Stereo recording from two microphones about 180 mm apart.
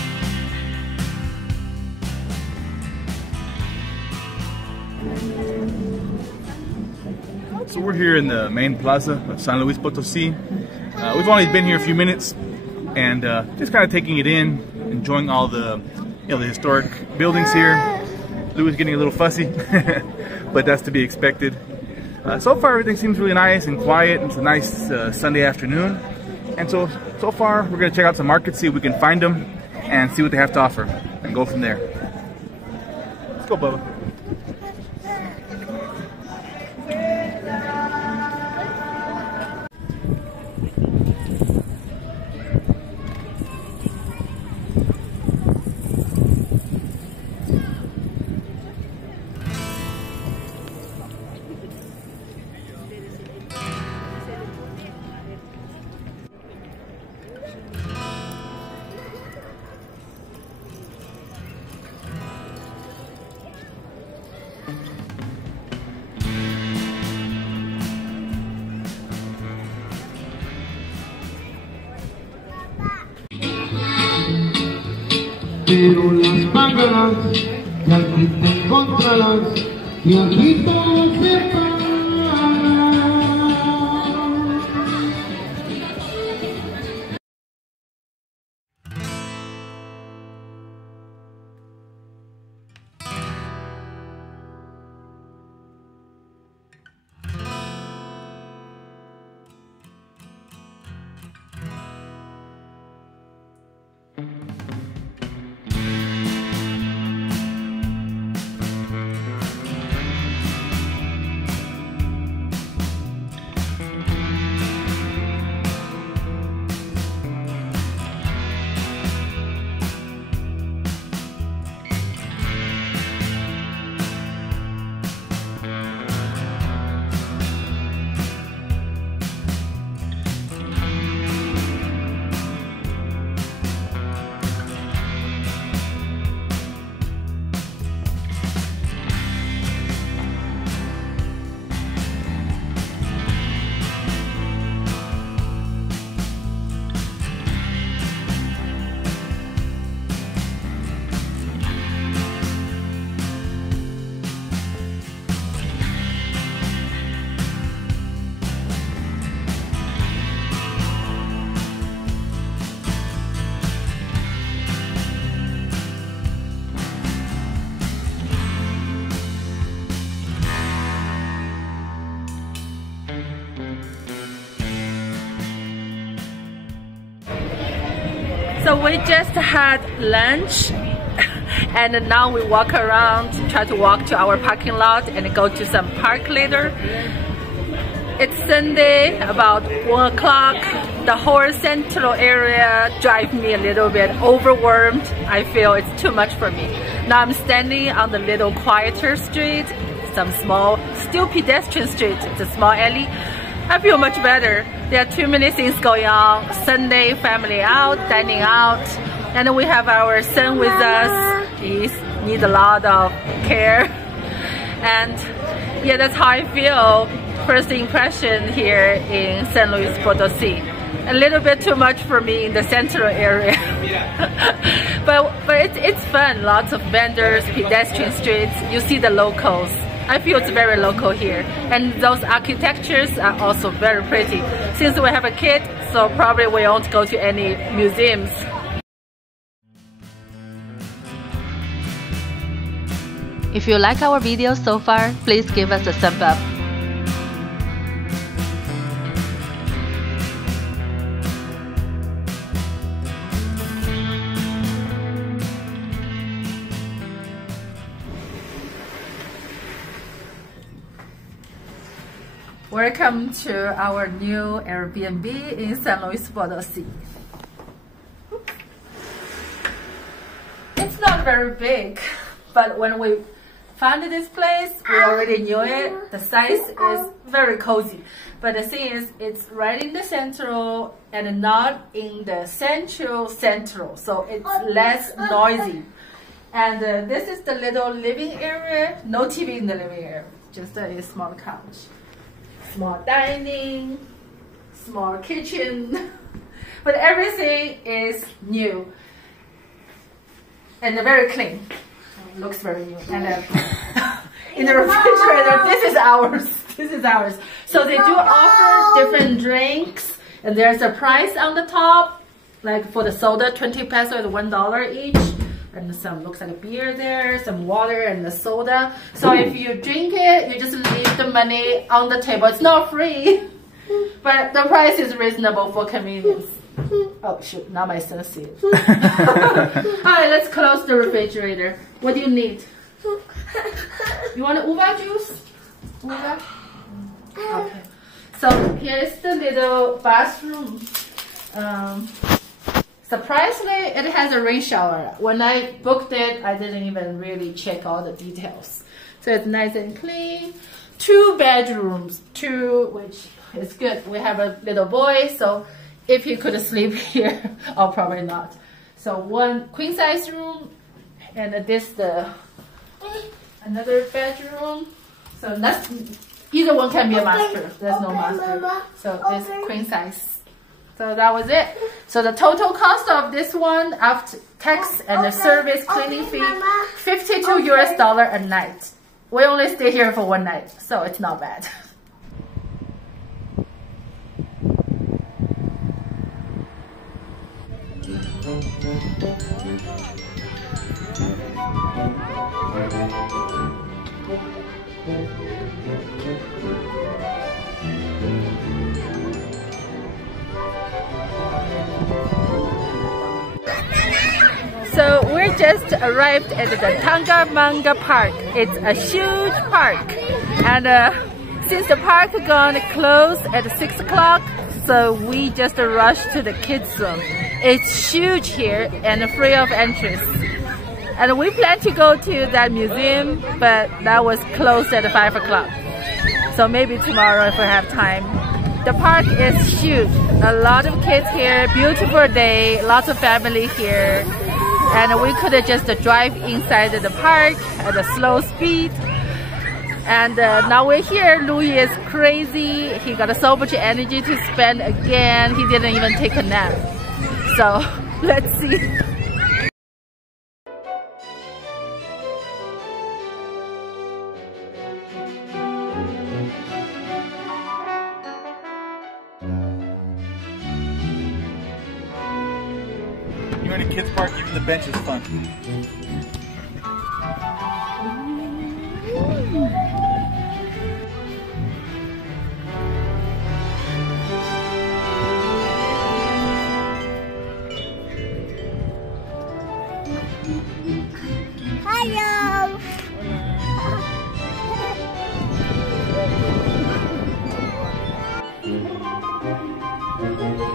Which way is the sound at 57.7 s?
Centre (ahead or behind).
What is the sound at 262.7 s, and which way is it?
A woman's voice, 5° right (ahead or behind).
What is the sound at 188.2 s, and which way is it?
A woman's voice, 10° right (ahead or behind).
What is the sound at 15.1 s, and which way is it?
A man's voice, centre (ahead or behind).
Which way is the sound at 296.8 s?
10° left (ahead or behind).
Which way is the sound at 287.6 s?
15° right (ahead or behind).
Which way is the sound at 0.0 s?
Centre (ahead or behind).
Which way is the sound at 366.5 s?
10° right (ahead or behind).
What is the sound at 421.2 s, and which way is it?
Speech, 5° right (ahead or behind).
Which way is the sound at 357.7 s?
30° right (ahead or behind).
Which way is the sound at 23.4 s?
10° left (ahead or behind).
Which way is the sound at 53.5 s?
Centre (ahead or behind).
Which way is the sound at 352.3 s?
Centre (ahead or behind).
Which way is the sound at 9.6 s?
Centre (ahead or behind).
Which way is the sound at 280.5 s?
10° right (ahead or behind).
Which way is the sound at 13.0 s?
10° left (ahead or behind).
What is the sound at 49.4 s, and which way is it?
Music, centre (ahead or behind).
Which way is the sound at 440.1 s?
10° right (ahead or behind).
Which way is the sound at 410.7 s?
10° right (ahead or behind).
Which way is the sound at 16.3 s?
15° left (ahead or behind).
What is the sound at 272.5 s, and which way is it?
Speech, 15° right (ahead or behind).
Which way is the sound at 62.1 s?
Centre (ahead or behind).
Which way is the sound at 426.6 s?
10° right (ahead or behind).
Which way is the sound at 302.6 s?
Centre (ahead or behind).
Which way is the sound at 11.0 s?
15° left (ahead or behind).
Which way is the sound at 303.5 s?
10° left (ahead or behind).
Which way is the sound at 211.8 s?
10° right (ahead or behind).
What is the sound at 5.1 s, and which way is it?
Music, centre (ahead or behind).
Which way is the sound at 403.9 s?
55° right (ahead or behind).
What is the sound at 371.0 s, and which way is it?
A woman's voice, 15° right (ahead or behind).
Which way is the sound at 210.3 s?
10° right (ahead or behind).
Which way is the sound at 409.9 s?
65° right (ahead or behind).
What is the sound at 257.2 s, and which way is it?
Music, centre (ahead or behind).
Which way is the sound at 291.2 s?
Centre (ahead or behind).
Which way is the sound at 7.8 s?
10° left (ahead or behind).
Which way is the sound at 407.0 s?
5° right (ahead or behind).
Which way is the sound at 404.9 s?
5° right (ahead or behind).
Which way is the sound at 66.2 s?
Centre (ahead or behind).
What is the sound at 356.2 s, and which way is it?
A woman's voice, 70° right (ahead or behind).